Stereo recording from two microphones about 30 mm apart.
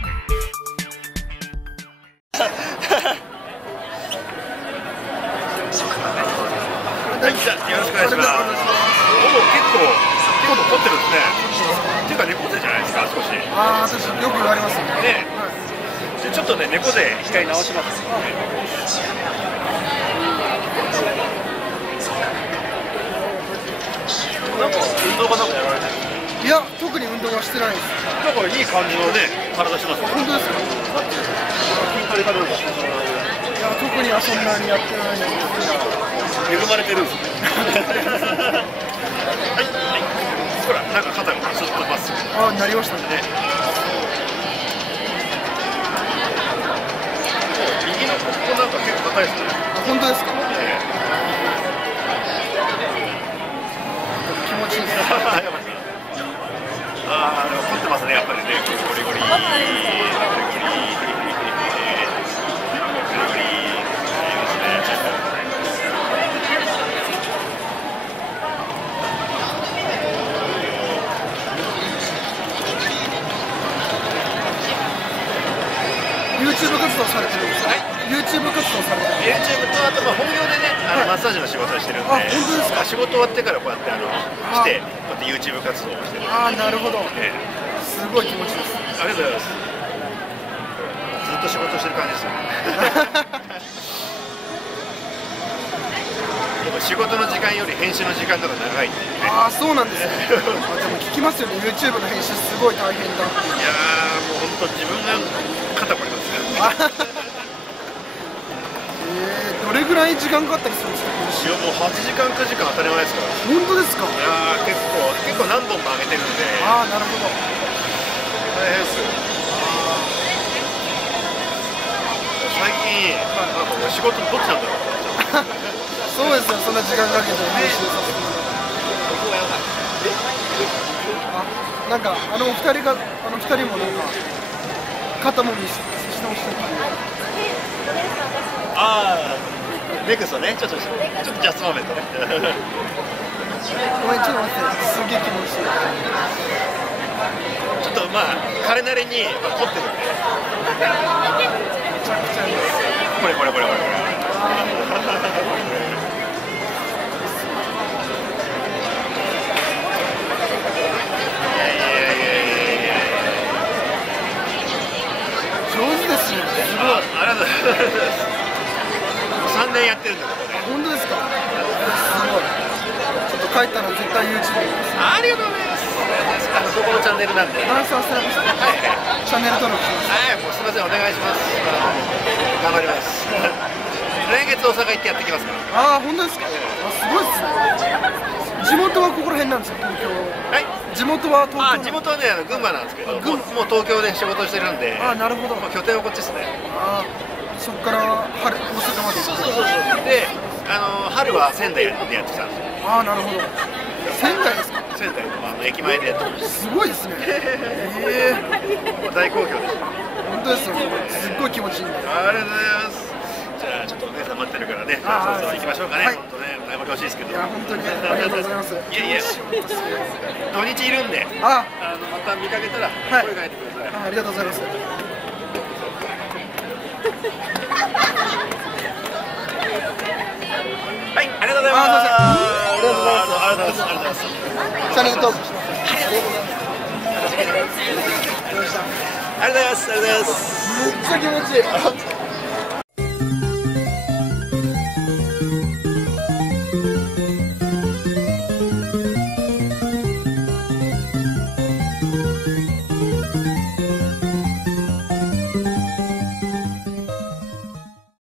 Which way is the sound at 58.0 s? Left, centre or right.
Centre.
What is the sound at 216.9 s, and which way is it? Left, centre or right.
Speech, centre.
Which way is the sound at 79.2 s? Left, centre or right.
Right.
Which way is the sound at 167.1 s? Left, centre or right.
Centre.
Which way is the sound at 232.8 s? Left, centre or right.
Centre.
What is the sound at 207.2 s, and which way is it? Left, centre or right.
Speech, right.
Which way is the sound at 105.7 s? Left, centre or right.
Right.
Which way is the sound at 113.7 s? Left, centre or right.
Centre.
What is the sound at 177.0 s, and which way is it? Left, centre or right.
Speech, centre.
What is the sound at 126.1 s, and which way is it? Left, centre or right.
Music, centre.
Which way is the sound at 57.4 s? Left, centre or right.
Right.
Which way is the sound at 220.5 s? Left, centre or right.
Centre.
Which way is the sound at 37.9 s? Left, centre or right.
Centre.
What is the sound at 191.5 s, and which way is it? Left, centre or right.
Speech, right.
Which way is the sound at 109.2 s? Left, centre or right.
Centre.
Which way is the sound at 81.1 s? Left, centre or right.
Right.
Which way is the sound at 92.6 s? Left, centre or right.
Centre.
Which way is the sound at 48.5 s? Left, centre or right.
Right.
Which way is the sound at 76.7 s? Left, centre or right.
Centre.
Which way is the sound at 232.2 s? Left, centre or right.
Centre.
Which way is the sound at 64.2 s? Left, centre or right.
Centre.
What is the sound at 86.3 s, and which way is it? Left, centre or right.
Speech, centre.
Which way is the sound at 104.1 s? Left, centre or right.
Centre.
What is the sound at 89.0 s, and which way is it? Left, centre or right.
Speech, centre.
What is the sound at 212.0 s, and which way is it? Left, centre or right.
Speech, centre.